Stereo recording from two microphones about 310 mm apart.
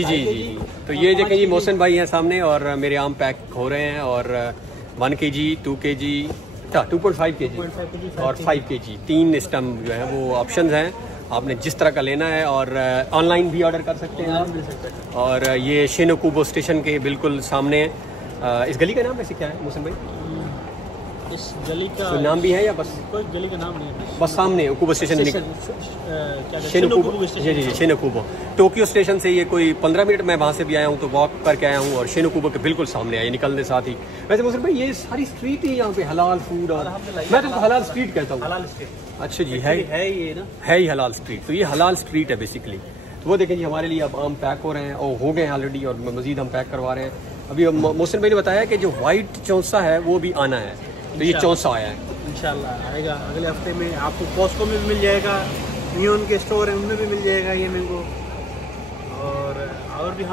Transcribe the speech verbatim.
जी जी जी तो ये देखें जी मोहसिन भाई हैं सामने और मेरे आम पैक हो रहे हैं और वन के जी टू के जी टू पॉइंट फाइव के जी और फाइव के जी तीन स्टम जो है वो ऑप्शंस हैं, आपने जिस तरह का लेना है और ऑनलाइन भी ऑर्डर कर सकते हैं आप। और ये शिनोकुबो स्टेशन के बिल्कुल सामने है। इस गली का नाम वैसे क्या है मोहसिन भाई? इस गली का कोई नाम भी है या बस कोई गली का नाम नहीं है, बस सामने कुबो स्टेशन शिनोकुबो जी जी शिनोकुबो टोक्यो स्टेशन से ये कोई पंद्रह मिनट मैं वहाँ से भी आया हूँ तो वॉक करके आया हूँ और शिनोकुबो के बिल्कुल सामने आया निकलने साथ ही। वैसे मोहसिन भाई ये सारी स्ट्रीट ही यहाँ पे हलाल फूड और मैं तो हलाल स्ट्रीट कहता हूँ। अच्छा जी है है ये ना है ही हलाल स्ट्रीट, तो ये हलाल स्ट्रीट है बेसिकली। तो वो देखें जी हमारे लिए अब आम पैक हो रहे हैं और हो गए हैं ऑलरेडी और मजीद हम पैक करवा रहे हैं। अभी मोहसिन भाई ने बताया कि जो वाइट चौंसा है वो भी आना है, तो ये चौंसा आया है इंशाल्लाह आएगा अगले हफ्ते में। आपको कॉस्को में भी मिल जाएगा, नियॉन के स्टोर है उनमें भी मिल जाएगा ये मैंगो और और भी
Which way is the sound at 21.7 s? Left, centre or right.
Centre.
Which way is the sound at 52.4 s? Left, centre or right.
Centre.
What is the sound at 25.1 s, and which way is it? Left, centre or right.
Speech, centre.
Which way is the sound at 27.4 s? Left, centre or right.
Centre.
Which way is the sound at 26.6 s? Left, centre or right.
Centre.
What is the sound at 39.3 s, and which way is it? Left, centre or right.
Speech, centre.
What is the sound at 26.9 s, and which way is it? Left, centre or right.
Speech, centre.